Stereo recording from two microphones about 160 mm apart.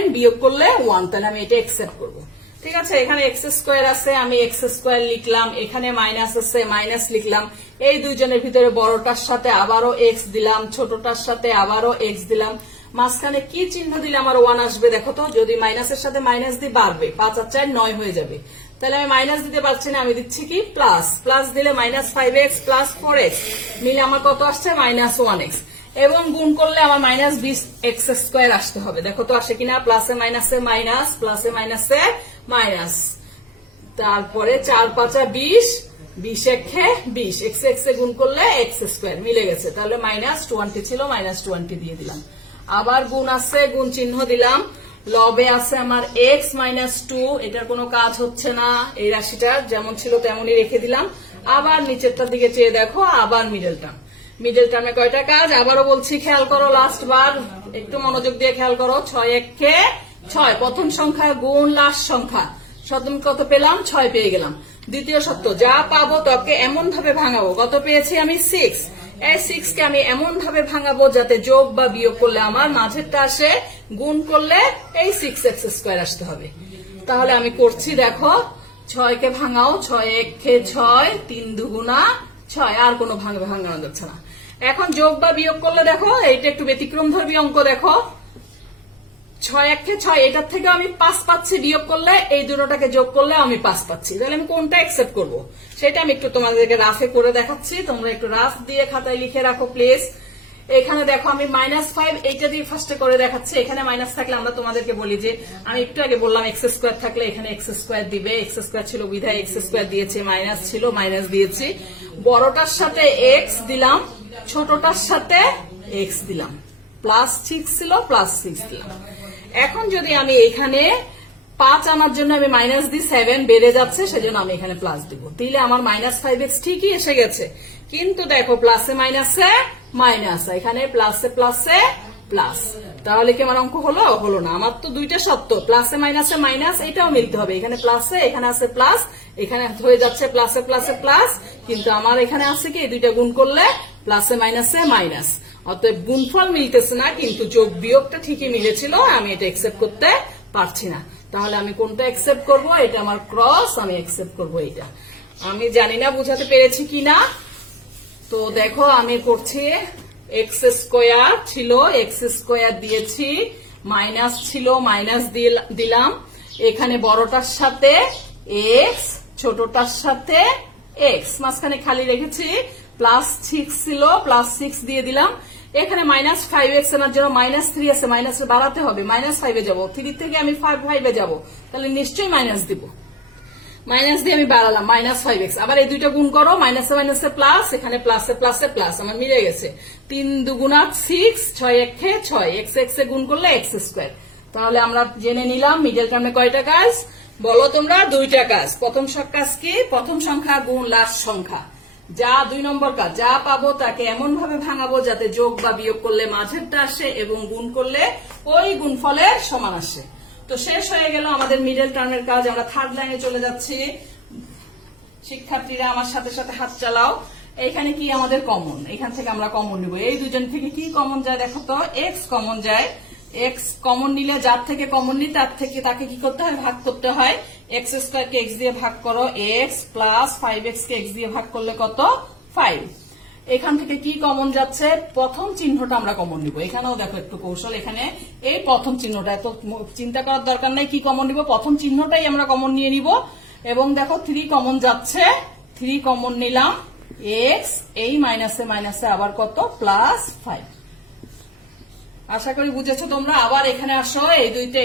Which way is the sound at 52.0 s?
90° left.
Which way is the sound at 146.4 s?
90° left.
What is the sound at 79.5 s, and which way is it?
A woman's voice, 85° left.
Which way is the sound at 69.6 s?
90° left.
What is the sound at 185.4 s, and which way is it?
A woman's voice, 90° left.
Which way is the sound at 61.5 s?
75° left (ahead or behind).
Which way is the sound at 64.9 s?
90° left.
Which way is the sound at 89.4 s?
90° left.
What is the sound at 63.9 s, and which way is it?
Speech, 75° left (ahead or behind).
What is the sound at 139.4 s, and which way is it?
A woman's voice, 90° left.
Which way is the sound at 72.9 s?
90° left.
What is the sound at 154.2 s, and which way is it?
A woman's voice, 50° left (ahead or behind).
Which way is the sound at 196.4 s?
90° left.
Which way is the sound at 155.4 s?
80° left.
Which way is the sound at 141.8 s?
65° left (ahead or behind).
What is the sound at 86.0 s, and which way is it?
A woman's voice, 90° left.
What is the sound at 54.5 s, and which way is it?
A woman's voice, 90° left.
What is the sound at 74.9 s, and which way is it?
A woman's voice, 90° left.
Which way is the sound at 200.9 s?
45° left (ahead or behind).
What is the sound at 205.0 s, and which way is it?
Speech, 50° left (ahead or behind).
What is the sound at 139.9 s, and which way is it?
A woman's voice, 75° left (ahead or behind).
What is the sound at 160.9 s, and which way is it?
Speech, 90° left.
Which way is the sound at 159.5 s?
75° left (ahead or behind).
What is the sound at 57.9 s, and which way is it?
A woman's voice, 90° left.